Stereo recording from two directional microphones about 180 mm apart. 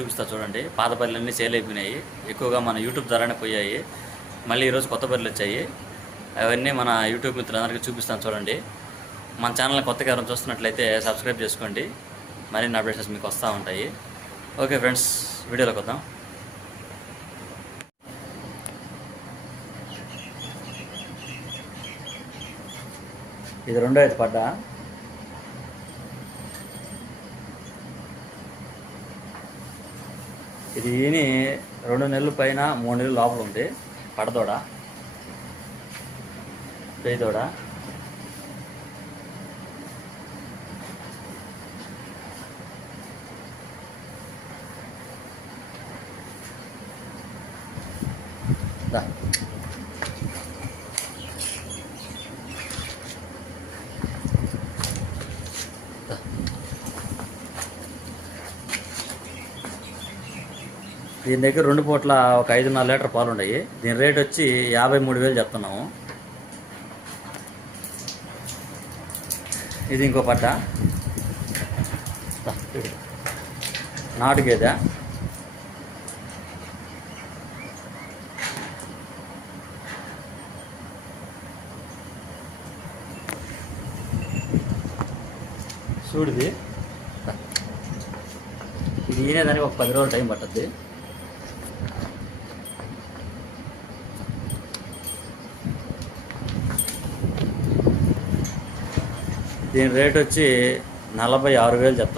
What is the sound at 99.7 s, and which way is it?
Speech, 10° left (ahead or behind).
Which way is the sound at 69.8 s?
10° left (ahead or behind).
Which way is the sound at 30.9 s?
15° left (ahead or behind).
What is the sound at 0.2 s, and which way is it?
Speech, centre (ahead or behind).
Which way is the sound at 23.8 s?
15° left (ahead or behind).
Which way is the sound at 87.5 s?
20° left (ahead or behind).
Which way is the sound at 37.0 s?
5° left (ahead or behind).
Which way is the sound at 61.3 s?
15° left (ahead or behind).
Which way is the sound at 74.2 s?
10° left (ahead or behind).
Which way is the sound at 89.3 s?
15° left (ahead or behind).